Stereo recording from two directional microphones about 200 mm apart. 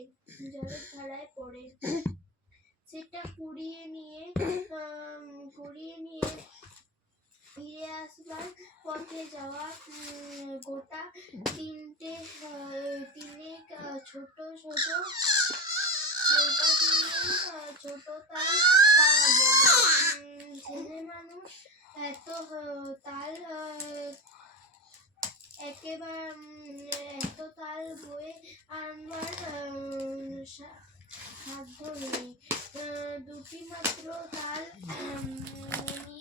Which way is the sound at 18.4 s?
20° right (ahead or behind).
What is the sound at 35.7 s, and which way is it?
Music, 10° left (ahead or behind).